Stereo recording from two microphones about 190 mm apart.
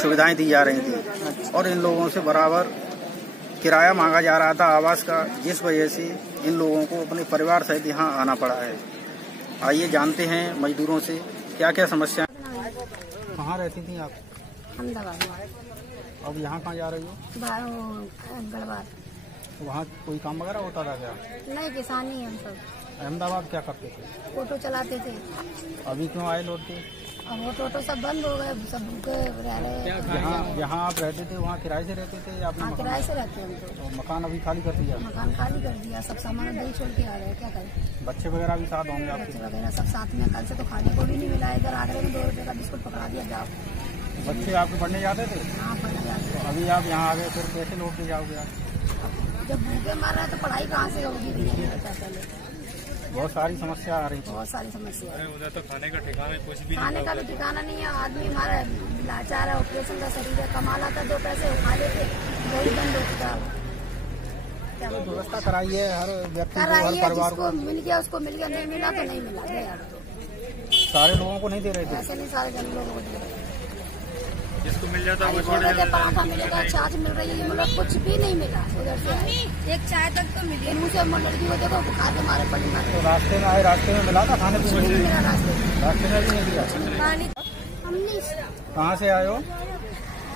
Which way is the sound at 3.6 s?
5° right (ahead or behind).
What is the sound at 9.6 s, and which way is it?
Speech, centre (ahead or behind).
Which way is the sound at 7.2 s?
5° right (ahead or behind).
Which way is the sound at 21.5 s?
15° left (ahead or behind).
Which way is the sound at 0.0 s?
Centre (ahead or behind).